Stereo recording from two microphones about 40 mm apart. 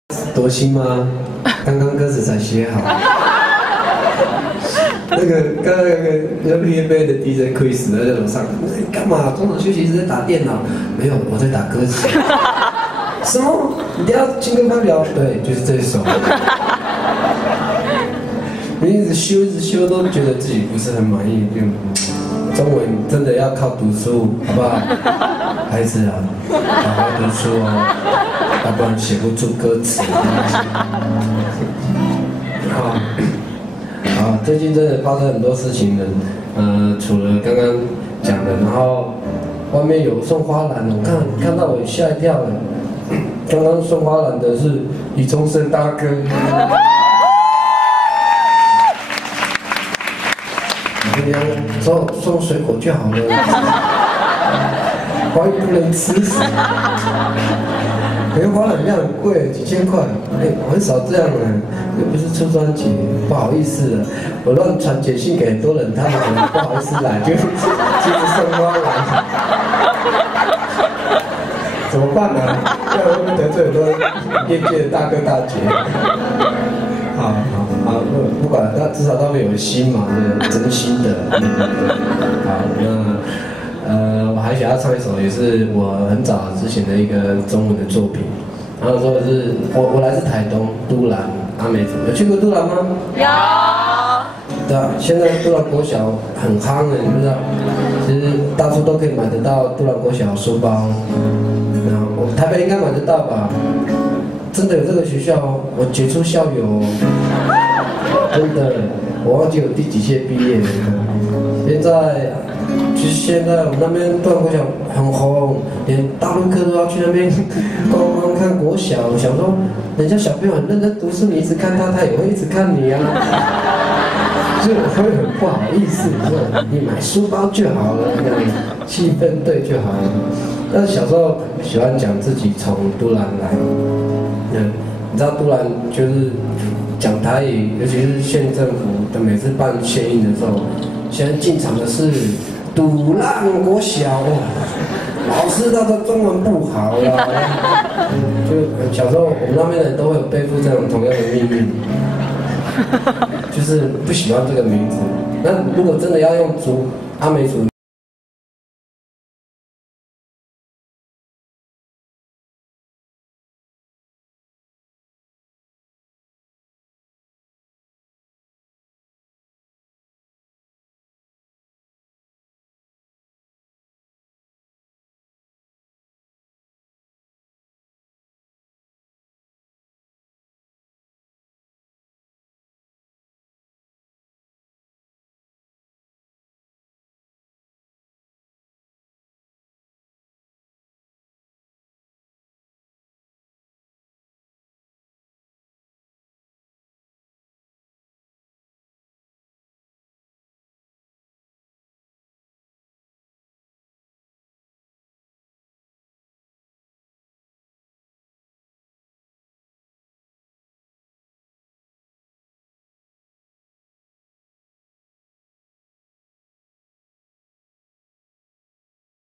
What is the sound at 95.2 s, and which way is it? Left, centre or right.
A man's voice, left.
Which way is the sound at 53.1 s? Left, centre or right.
Left.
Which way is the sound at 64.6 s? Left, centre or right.
Centre.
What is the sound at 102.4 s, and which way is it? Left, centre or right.
A man's voice, centre.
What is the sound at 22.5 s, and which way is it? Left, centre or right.
A man's voice, centre.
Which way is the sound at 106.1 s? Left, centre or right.
Centre.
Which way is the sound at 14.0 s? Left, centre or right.
Centre.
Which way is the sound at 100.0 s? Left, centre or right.
Centre.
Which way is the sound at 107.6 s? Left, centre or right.
Left.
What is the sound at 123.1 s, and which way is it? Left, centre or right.
A man's voice, centre.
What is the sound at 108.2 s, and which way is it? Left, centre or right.
A man's voice, centre.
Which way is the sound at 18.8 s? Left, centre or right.
Centre.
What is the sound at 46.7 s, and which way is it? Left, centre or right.
Music, left.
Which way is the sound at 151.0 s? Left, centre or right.
Left.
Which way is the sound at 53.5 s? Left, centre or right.
Centre.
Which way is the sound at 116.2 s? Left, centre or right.
Centre.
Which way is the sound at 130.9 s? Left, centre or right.
Centre.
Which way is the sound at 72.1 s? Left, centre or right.
Centre.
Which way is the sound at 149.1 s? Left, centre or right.
Centre.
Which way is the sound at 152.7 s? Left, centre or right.
Centre.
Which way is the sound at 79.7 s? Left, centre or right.
Centre.